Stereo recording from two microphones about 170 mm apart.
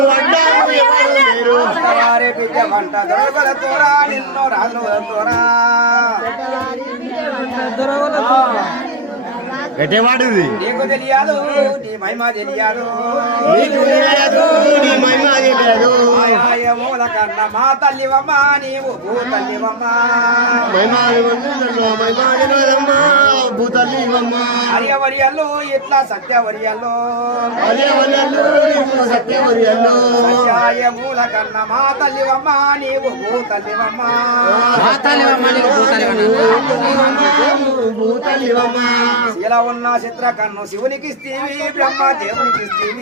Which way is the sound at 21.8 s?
60° right (ahead or behind).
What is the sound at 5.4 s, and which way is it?
Music, 35° right (ahead or behind).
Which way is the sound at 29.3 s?
60° right (ahead or behind).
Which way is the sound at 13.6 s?
55° right (ahead or behind).